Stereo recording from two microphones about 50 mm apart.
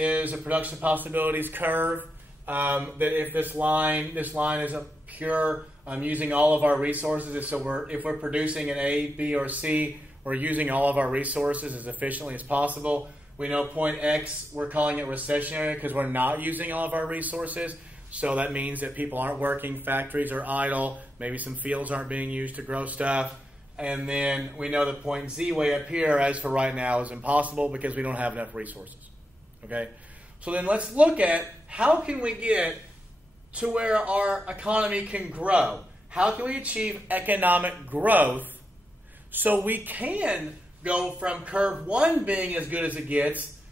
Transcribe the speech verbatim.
is a production possibilities curve. Um, that if this line, this line is a pure, um, using all of our resources. So we're, if we're producing an A, B, or C, we're using all of our resources as efficiently as possible. We know point X, we're calling it recessionary because we're not using all of our resources. So that means that people aren't working, factories are idle, maybe some fields aren't being used to grow stuff. And then we know that point Z way up here, as for right now, is impossible because we don't have enough resources. Okay? So then let's look at how can we get to where our economy can grow? How can we achieve economic growth so we can go from curve one being as good as it gets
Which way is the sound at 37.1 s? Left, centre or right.
Right.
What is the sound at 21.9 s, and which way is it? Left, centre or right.
Speech, right.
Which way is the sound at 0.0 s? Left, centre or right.
Right.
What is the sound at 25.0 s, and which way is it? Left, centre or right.
Speech, centre.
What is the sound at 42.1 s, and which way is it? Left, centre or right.
Speech, right.